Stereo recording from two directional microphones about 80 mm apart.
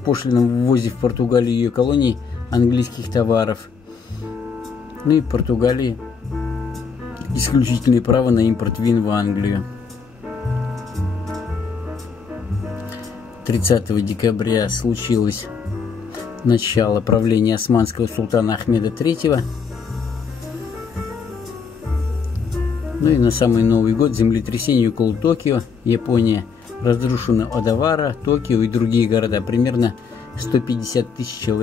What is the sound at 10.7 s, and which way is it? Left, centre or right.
Music, centre.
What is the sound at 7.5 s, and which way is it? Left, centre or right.
Speech, left.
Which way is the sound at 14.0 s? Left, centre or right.
Left.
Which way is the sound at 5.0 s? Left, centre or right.
Left.